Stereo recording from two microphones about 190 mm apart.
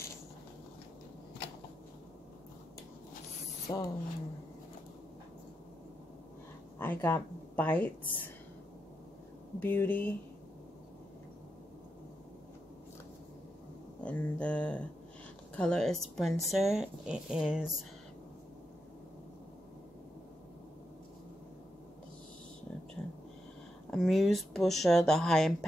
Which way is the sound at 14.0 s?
5° left (ahead or behind).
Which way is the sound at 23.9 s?
Centre (ahead or behind).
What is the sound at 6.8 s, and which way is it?
Speech, 10° left (ahead or behind).